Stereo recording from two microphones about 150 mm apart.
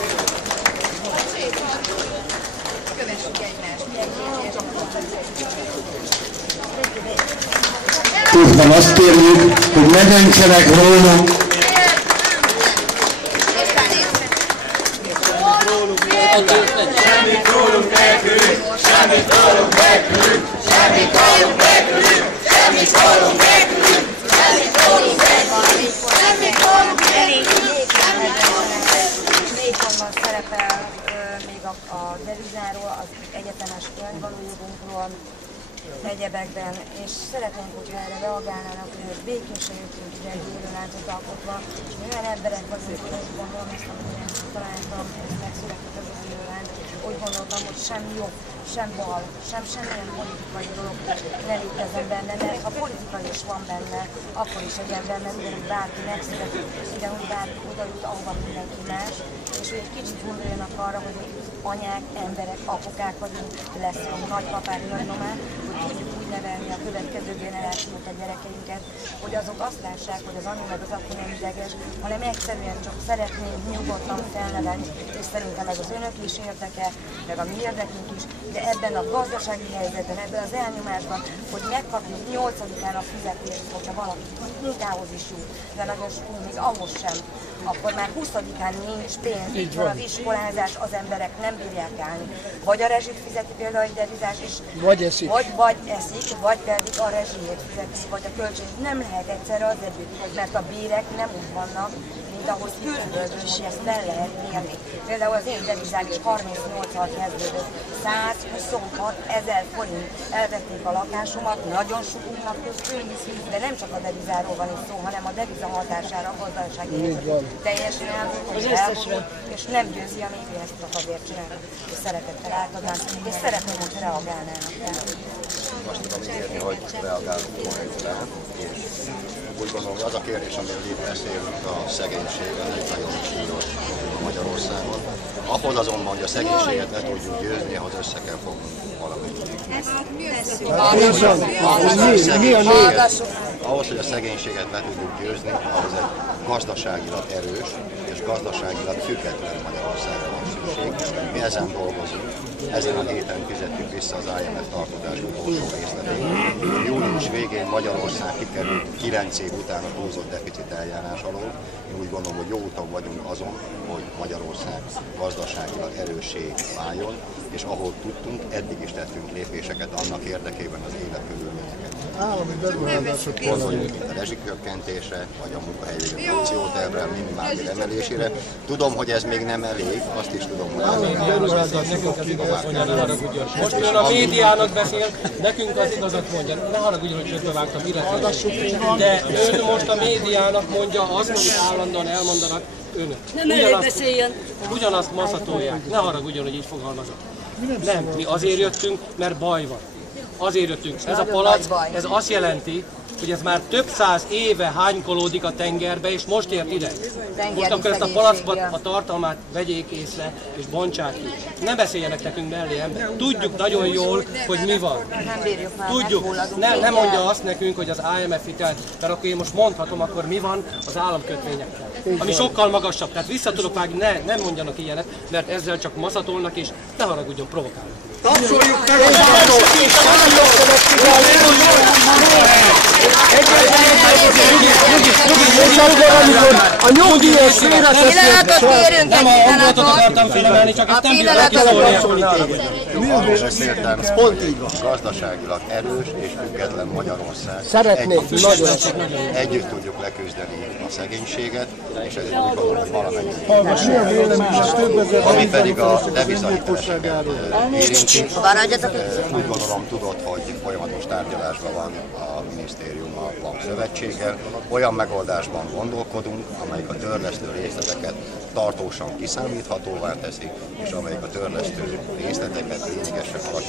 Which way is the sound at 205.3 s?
Centre (ahead or behind).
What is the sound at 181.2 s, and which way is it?
Speech, 35° right (ahead or behind).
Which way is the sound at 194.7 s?
5° right (ahead or behind).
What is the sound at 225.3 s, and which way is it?
Speech, 5° right (ahead or behind).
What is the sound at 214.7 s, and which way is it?
Speech, 30° right (ahead or behind).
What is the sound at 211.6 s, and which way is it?
Speech, centre (ahead or behind).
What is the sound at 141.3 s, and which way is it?
Speech, 60° right (ahead or behind).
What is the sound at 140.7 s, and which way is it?
A man's voice, 40° right (ahead or behind).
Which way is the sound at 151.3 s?
5° right (ahead or behind).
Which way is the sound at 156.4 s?
45° right (ahead or behind).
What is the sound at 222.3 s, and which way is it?
Speech, 5° right (ahead or behind).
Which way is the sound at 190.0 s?
35° right (ahead or behind).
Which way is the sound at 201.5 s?
20° left (ahead or behind).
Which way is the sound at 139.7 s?
55° right (ahead or behind).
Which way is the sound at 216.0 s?
25° right (ahead or behind).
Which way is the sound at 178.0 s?
Centre (ahead or behind).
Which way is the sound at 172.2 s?
55° right (ahead or behind).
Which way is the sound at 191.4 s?
50° right (ahead or behind).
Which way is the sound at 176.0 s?
60° right (ahead or behind).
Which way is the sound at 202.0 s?
Centre (ahead or behind).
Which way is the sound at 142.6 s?
35° right (ahead or behind).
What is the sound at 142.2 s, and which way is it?
Speech, 65° right (ahead or behind).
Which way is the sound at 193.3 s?
45° left (ahead or behind).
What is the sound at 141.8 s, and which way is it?
Speech, 45° right (ahead or behind).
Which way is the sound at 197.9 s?
5° right (ahead or behind).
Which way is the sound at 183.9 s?
35° right (ahead or behind).